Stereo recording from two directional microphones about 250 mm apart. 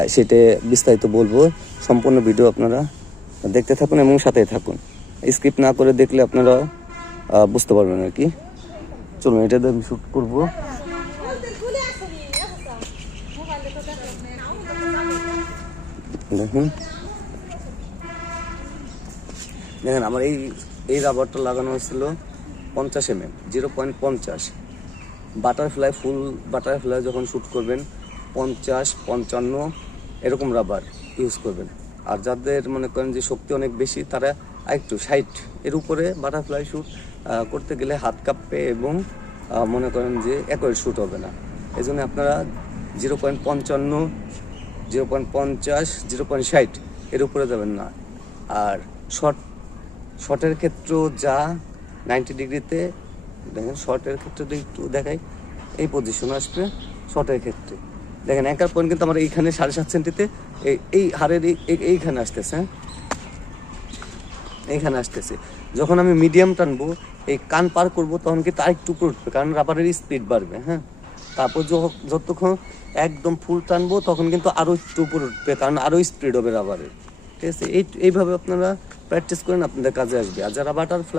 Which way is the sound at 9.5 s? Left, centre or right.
Centre.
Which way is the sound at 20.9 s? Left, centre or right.
Centre.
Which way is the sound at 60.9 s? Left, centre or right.
Centre.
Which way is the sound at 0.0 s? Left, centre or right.
Centre.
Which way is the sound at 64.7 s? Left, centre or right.
Centre.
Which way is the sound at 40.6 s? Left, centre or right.
Centre.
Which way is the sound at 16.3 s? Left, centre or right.
Centre.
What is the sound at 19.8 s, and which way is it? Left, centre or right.
Speech, centre.